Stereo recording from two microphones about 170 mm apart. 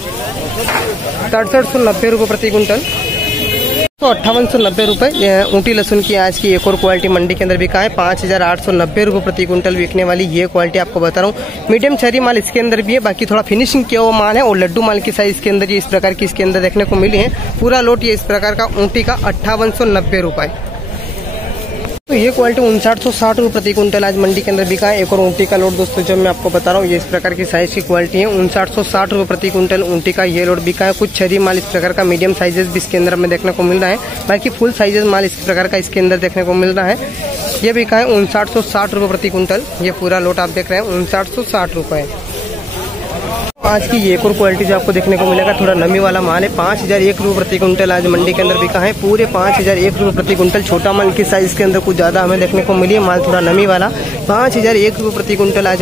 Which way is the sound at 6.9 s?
5° right (ahead or behind).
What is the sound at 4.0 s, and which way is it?
Speech, 10° right (ahead or behind).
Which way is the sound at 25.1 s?
20° right (ahead or behind).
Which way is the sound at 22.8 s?
15° left (ahead or behind).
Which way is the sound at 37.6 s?
5° right (ahead or behind).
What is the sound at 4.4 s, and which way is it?
Speech, 5° left (ahead or behind).